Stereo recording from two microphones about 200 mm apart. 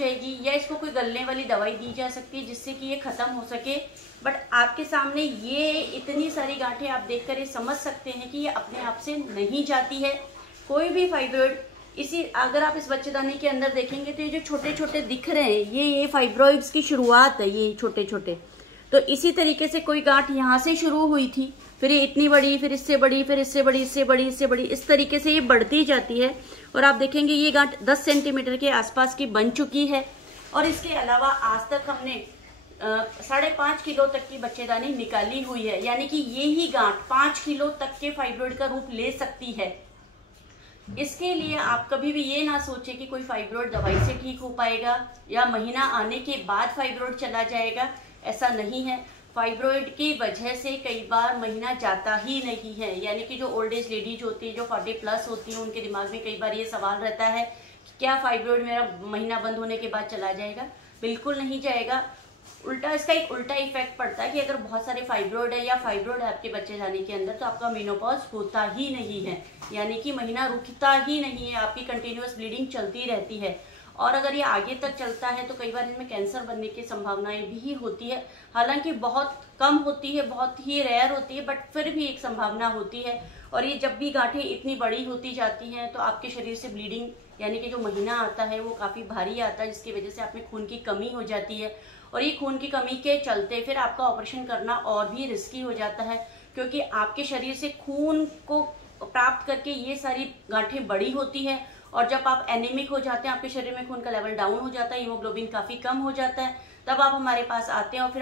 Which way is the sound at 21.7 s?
15° right (ahead or behind).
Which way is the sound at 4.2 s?
5° right (ahead or behind).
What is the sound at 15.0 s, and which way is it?
A woman's voice, 10° left (ahead or behind).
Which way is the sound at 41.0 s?
5° right (ahead or behind).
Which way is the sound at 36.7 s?
5° right (ahead or behind).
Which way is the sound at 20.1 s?
10° right (ahead or behind).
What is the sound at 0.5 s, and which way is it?
A woman's voice, 5° right (ahead or behind).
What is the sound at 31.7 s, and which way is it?
A woman's voice, 10° right (ahead or behind).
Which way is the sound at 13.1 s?
5° right (ahead or behind).